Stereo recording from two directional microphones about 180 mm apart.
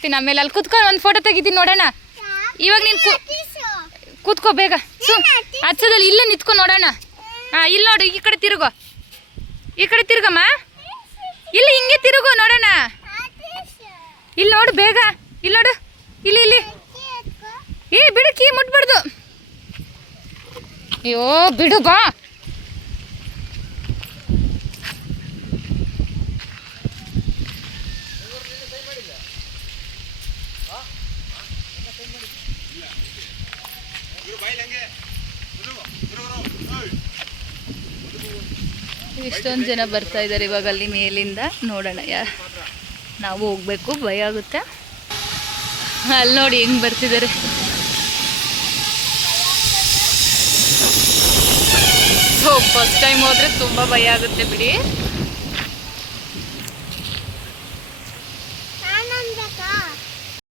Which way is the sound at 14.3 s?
10° left (ahead or behind).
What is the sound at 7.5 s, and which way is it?
Speech, 10° left (ahead or behind).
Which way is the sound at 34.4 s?
50° left (ahead or behind).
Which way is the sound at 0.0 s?
5° left (ahead or behind).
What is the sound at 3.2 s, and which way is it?
Children playing, 30° left (ahead or behind).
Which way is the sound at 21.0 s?
20° left (ahead or behind).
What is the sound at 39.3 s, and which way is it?
Speech, centre (ahead or behind).